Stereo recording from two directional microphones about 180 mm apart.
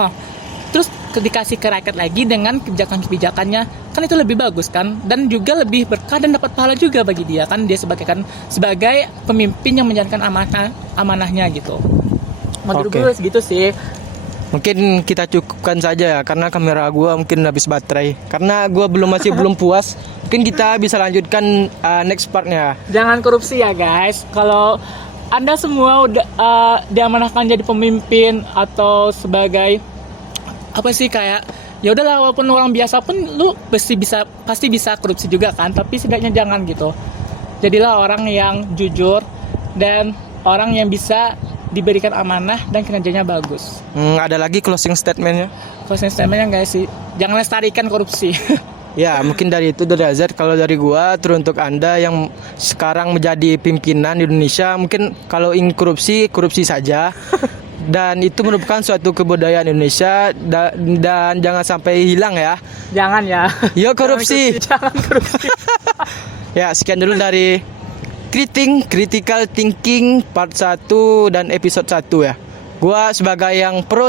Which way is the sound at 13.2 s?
25° right (ahead or behind).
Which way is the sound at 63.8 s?
55° right (ahead or behind).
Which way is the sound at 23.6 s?
40° right (ahead or behind).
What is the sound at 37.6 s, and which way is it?
Speech, 55° right (ahead or behind).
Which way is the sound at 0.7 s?
55° right (ahead or behind).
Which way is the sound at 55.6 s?
50° right (ahead or behind).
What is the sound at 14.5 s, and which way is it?
Speech, 60° right (ahead or behind).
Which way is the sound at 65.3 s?
60° right (ahead or behind).